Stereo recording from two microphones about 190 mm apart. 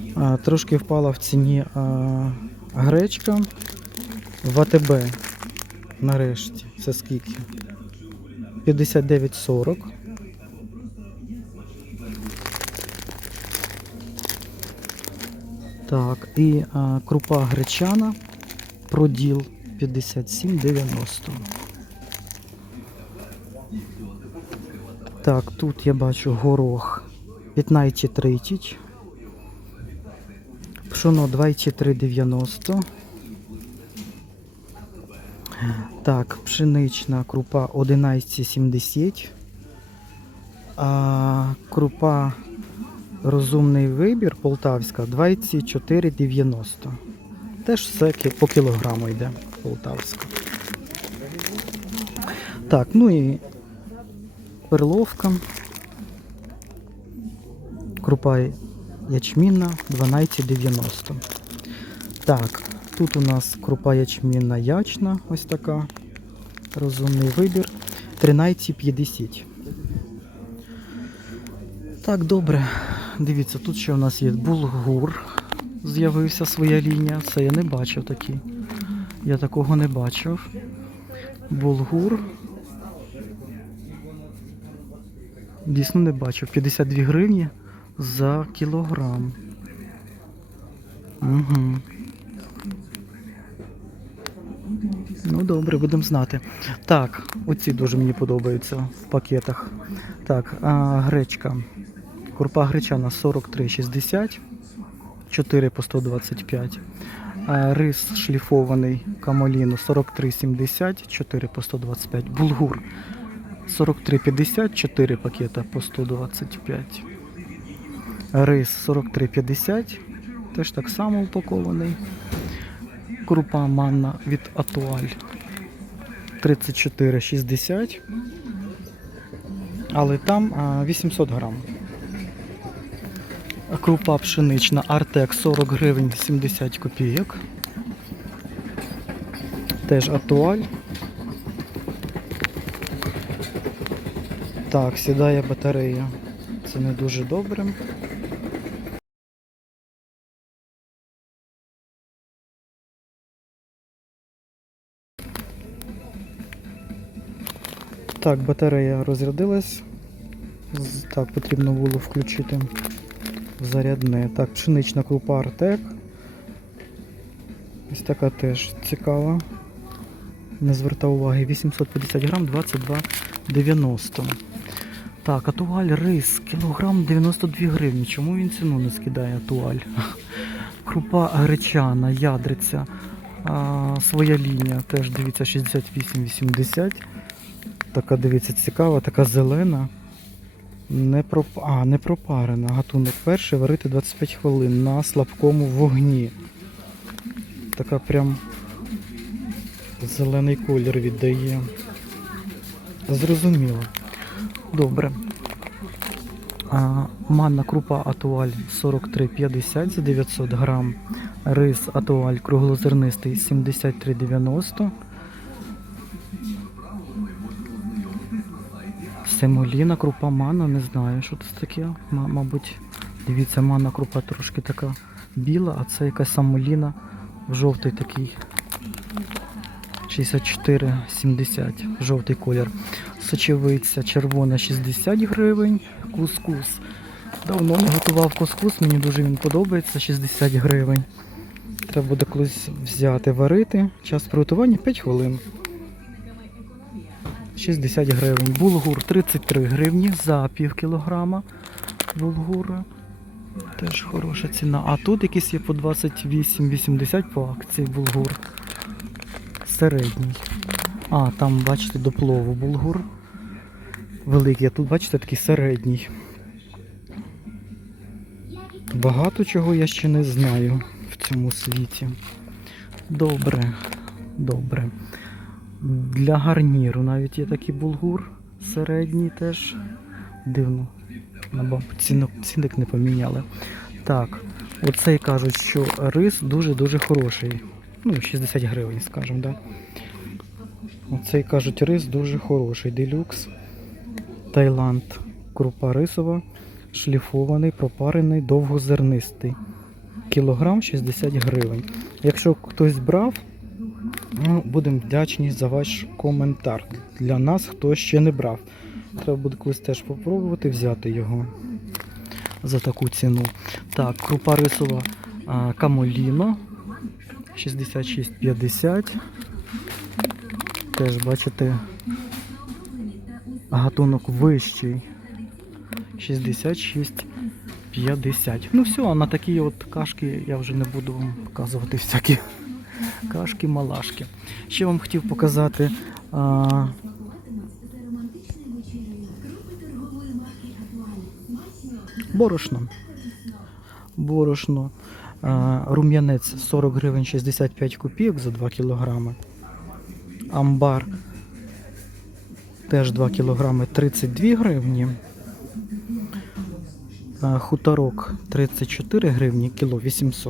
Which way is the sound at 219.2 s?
5° right (ahead or behind).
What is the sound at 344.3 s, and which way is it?
Speech, centre (ahead or behind).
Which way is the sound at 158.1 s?
10° right (ahead or behind).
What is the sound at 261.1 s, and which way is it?
Speech, 20° right (ahead or behind).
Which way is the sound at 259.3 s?
10° right (ahead or behind).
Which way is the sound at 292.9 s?
5° right (ahead or behind).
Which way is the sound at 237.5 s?
15° right (ahead or behind).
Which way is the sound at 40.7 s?
30° left (ahead or behind).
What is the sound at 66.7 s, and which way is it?
Speech, 15° left (ahead or behind).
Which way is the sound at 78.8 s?
5° right (ahead or behind).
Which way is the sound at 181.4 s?
10° right (ahead or behind).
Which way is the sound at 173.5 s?
Centre (ahead or behind).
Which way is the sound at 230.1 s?
5° right (ahead or behind).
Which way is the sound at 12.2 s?
10° left (ahead or behind).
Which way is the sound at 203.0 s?
Centre (ahead or behind).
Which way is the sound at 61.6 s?
5° left (ahead or behind).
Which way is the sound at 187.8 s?
15° right (ahead or behind).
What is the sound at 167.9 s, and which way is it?
Speech, 10° right (ahead or behind).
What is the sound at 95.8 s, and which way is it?
Speech, 10° left (ahead or behind).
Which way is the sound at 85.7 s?
5° right (ahead or behind).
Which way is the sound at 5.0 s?
5° left (ahead or behind).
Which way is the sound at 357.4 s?
Centre (ahead or behind).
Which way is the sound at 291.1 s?
5° right (ahead or behind).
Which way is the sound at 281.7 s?
Centre (ahead or behind).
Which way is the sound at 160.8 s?
15° right (ahead or behind).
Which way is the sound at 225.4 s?
5° right (ahead or behind).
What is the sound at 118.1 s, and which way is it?
Speech, 10° right (ahead or behind).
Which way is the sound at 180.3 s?
5° right (ahead or behind).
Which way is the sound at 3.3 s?
20° left (ahead or behind).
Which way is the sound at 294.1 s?
10° right (ahead or behind).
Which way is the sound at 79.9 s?
5° right (ahead or behind).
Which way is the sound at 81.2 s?
5° right (ahead or behind).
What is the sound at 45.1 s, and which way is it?
Speech, 5° left (ahead or behind).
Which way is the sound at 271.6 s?
20° right (ahead or behind).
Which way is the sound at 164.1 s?
15° right (ahead or behind).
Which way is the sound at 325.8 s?
5° right (ahead or behind).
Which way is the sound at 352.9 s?
5° left (ahead or behind).